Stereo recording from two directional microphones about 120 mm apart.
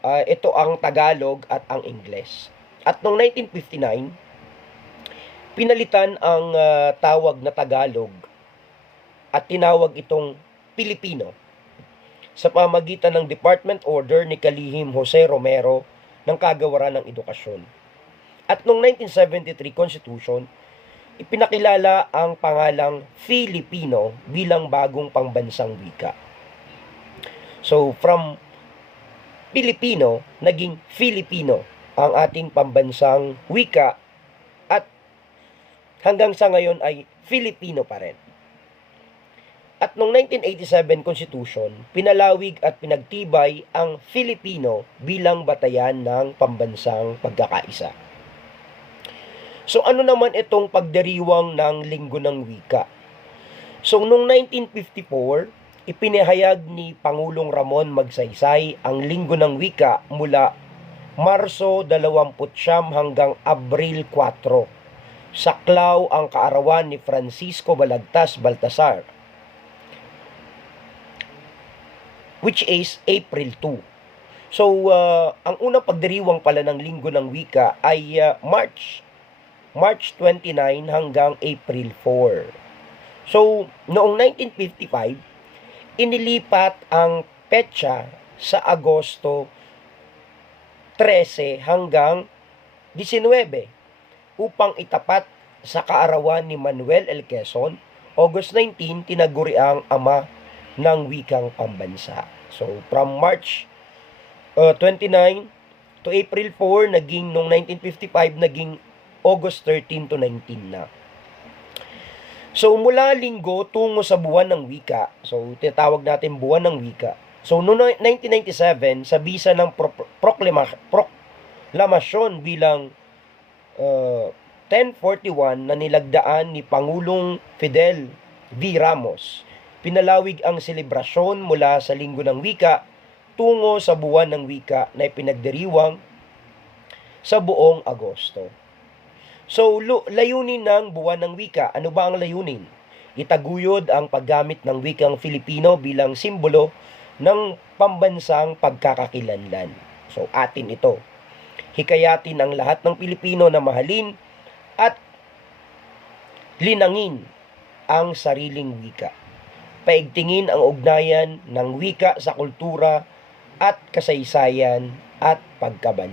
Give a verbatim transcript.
uh, ito ang Tagalog at ang Ingles. At noong nineteen fifty-nine, pinalitan ang uh, tawag na Tagalog at tinawag itong Pilipino sa pamagitan ng Department Order ni Kalihim Jose Romero ng Kagawaran ng Edukasyon. At noong nineteen seventy-three Constitution, ipinakilala ang pangalang Filipino bilang bagong pambansang wika. So, from Pilipino, naging Filipino ang ating pambansang wika at hanggang sa ngayon ay Filipino pa rin. At noong nineteen eighty-seven Constitution, pinalawig at pinagtibay ang Filipino bilang batayan ng pambansang pagkakaisa. So ano naman itong pagdiriwang ng Linggo ng Wika? So noong nineteen fifty-four, ipinahayag ni Pangulong Ramon Magsaysay ang Linggo ng Wika mula Marso dalawampu't siyam hanggang Abril kwatro. Saklaw ang kaarawan ni Francisco Balagtas Baltasar, which is April second. So, uh, ang unang pagdiriwang pala ng Linggo ng Wika ay uh, March, March twenty-nine hanggang April four. So, noong nineteen fifty-five, inilipat ang petsa sa Agosto trese hanggang nineteen upang itapat sa kaarawan ni Manuel L. Quezon, August nineteenth, tinaguriang ama ng wikang pambansa. So, from March uh, twenty-nine to April four, naging noong nineteen fifty-five, naging August thirteen to nineteen na. So, mula Linggo tungo sa buwan ng wika, so, tinatawag natin buwan ng wika. So, noong nineteen ninety-seven, sa bisa ng pro proklama proklamasyon bilang uh, ten forty-one na nilagdaan ni Pangulong Fidel V. Ramos, pinalawig ang selebrasyon mula sa Linggo ng Wika tungo sa buwan ng wika na ipinagdiriwang sa buong Agosto. So, layunin ng buwan ng wika. Ano ba ang layunin? Itaguyod ang paggamit ng wikang Filipino bilang simbolo ng pambansang pagkakakilanlan. So, atin ito. Hikayatin ang lahat ng Pilipino na mahalin at linangin ang sariling wika. Paigtingin ang ugnayan ng wika sa kultura at kasaysayan at pagkabansa.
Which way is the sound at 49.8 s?
45° left (ahead or behind).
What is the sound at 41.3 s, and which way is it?
Speech, 45° left (ahead or behind).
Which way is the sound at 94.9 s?
25° left (ahead or behind).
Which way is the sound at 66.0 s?
40° left (ahead or behind).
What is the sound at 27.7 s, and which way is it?
A man's voice, 25° left (ahead or behind).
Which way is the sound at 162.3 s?
35° left (ahead or behind).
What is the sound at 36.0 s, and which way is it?
A man's voice, 20° left (ahead or behind).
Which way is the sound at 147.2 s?
30° left (ahead or behind).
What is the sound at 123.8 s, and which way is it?
Speech, 50° left (ahead or behind).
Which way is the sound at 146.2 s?
40° left (ahead or behind).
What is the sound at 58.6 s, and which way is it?
Speech, 40° left (ahead or behind).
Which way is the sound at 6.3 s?
40° left (ahead or behind).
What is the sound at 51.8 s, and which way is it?
Speech, 25° left (ahead or behind).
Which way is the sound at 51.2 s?
40° left (ahead or behind).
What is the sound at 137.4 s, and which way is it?
Speech, 45° left (ahead or behind).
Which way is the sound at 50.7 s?
25° left (ahead or behind).